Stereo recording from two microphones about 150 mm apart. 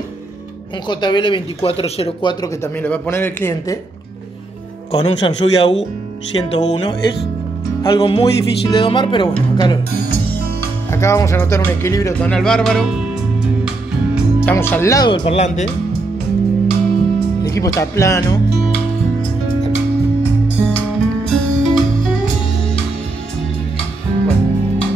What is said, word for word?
un J B L veinticuatro cero cuatro que también le va a poner el cliente, con un Sansui A U ciento uno. Es algo muy difícil de domar, pero bueno, acá, lo, acá vamos a notar un equilibrio tonal bárbaro. Estamos al lado del parlante, el equipo está plano.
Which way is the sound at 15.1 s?
45° left (ahead or behind).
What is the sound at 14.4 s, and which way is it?
Speech, 15° left (ahead or behind).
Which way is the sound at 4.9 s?
40° left (ahead or behind).